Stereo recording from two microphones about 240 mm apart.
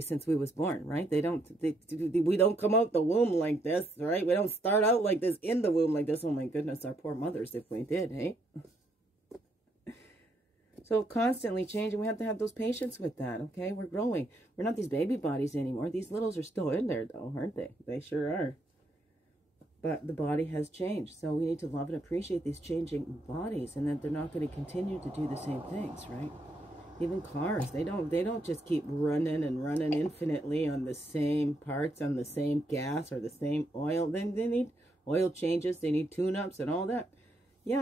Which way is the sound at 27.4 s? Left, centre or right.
Centre.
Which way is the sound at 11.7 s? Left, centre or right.
Centre.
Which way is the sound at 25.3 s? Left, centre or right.
Right.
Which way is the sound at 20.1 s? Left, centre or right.
Centre.